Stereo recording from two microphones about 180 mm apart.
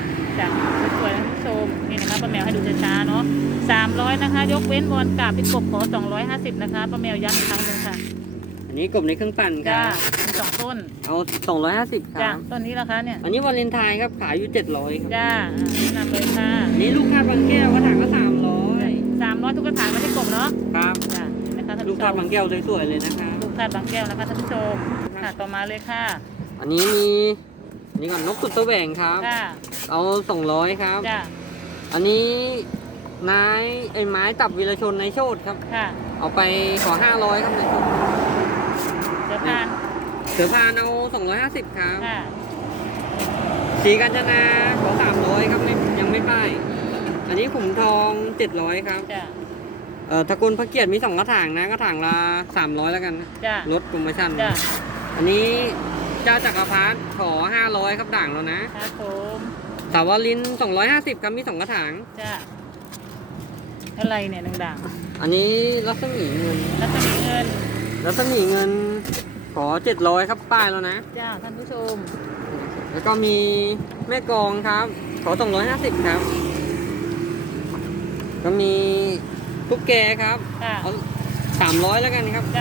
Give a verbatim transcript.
จ้ะสวยๆนะผู้ชมนี่นะคะป้าแมวให้ดูช้าๆเนาะสามร้อยนะคะยกเว้นบอลกาบเป็นกบขอสองร้อยห้าสิบนะคะป้าแมวย้ำอีกครั้งหนึ่งค่ะอันนี้กบในเครื่องปั่นค่ะมีสองต้นเอาสองร้อยห้าสิบค่ะจ้ะต้นนี้ราคาเนี่ยอันนี้วาเลนไทน์ครับขายอยู่เจ็ดร้อยจ้านำเลยค่ะนี่ลูกค้าบางแก้วกระถางก็สามร้อยสามร้อยทุกกระถางไม่ได้กบเนาะครับจ้ะนะคะลูกค้าบางแก้วสวยๆเลยนะคะลูกค้าบางแก้วนะคะท่านผู้ชมค่ะต่อมาเลยค่ะอันนี้มีนี่ก่อนนกสุดตะแหวงครับเอาสองร้อยครับจ้ะอันนี้ไม้ไอ้ไม้ตับวีรชนในโชดครับค่ะเอาไปขอห้าร้อยครับในโชดเสือพานเสือพานเอาสองร้อยห้าสิบครับค่ะสีกัญจนาขอสามร้อยครับไม่ยังไม่ป้ายอันนี้ขุมทองเจ็ดร้อยครับจ้ะเอ่อตระกูลพระเกียรติมีสองกระถางนะกระถางละสามร้อยแล้วกันจ้ะลดโปรโมชั่นจ้ะอันนี้เจ้าจักรพรรดิขอห้าร้อยครับด่างแล้วนะครับผมสาวลินสองร้อยห้าสิบครับมีสองกระถางจ้ะอะไรเนี่ยด่างๆอันนี้รัศมีเงินรัศมีเงินรัศมีเงินขอเจ็ดร้อยครับป้ายแล้วนะจ้าท่านผู้ชมแล้วก็มีแม่กองครับขอสองร้อยห้าสิบครับก็มีตุ๊กแกครับเอาสามร้อยแล้วกันครับ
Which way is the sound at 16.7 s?
55° left (ahead or behind).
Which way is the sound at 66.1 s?
50° left (ahead or behind).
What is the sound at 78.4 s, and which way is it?
Speech, 10° left (ahead or behind).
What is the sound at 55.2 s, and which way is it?
Speech, 45° left (ahead or behind).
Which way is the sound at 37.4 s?
50° left (ahead or behind).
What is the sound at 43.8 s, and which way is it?
Speech, 50° left (ahead or behind).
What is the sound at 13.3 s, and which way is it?
Speech, 40° left (ahead or behind).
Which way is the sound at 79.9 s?
35° left (ahead or behind).